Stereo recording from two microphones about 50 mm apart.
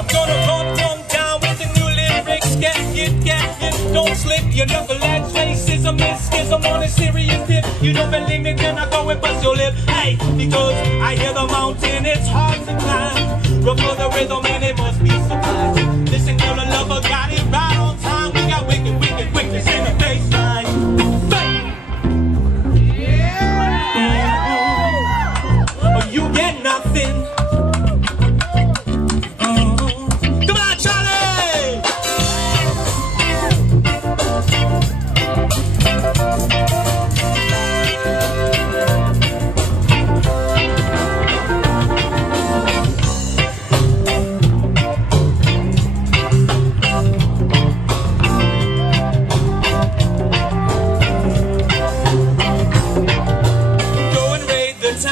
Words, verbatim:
Gonna come from down with the new lyrics. Get it, get it, don't slip. Your knuckleheads, racism is schism on a serious tip. You don't believe me, then I go and bust your lip. Hey, because I hear the mountain, it's hard to climb. Rough for the rhythm and it must be sublime. Listen, girl, the lover got it right on time. We got wicked, wicked, wicked in the baseline. Yeah. Oh, you get nothing.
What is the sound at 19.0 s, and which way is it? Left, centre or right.
Music, right.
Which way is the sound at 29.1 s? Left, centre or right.
Left.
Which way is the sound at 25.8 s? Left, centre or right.
Centre.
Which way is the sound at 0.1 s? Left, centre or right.
Centre.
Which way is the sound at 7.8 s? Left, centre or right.
Centre.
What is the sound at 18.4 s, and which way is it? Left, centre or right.
Music, centre.